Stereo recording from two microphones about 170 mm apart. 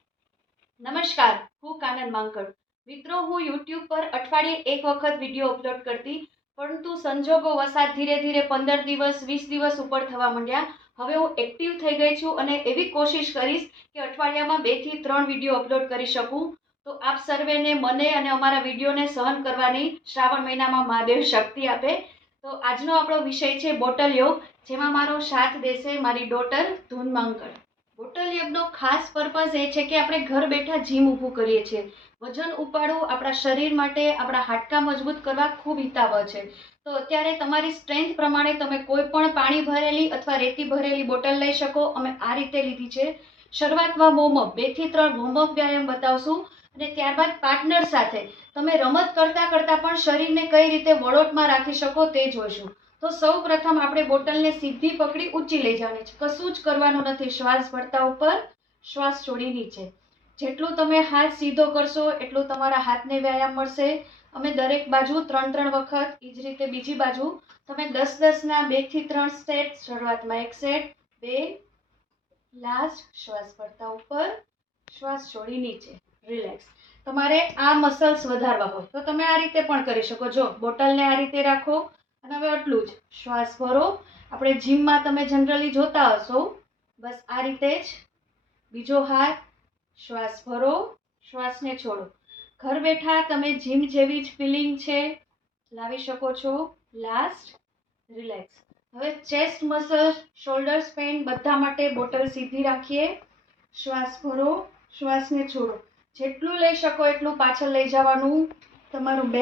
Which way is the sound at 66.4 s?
10° right (ahead or behind).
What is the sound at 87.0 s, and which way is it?
A woman's voice, 15° right (ahead or behind).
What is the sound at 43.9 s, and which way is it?
A woman's voice, centre (ahead or behind).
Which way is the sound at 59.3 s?
10° right (ahead or behind).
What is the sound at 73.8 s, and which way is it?
A woman's voice, 10° right (ahead or behind).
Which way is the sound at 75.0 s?
40° right (ahead or behind).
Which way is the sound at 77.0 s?
15° right (ahead or behind).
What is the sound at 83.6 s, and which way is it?
A woman's voice, 35° right (ahead or behind).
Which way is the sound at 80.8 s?
10° right (ahead or behind).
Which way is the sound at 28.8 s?
10° right (ahead or behind).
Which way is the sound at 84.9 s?
15° right (ahead or behind).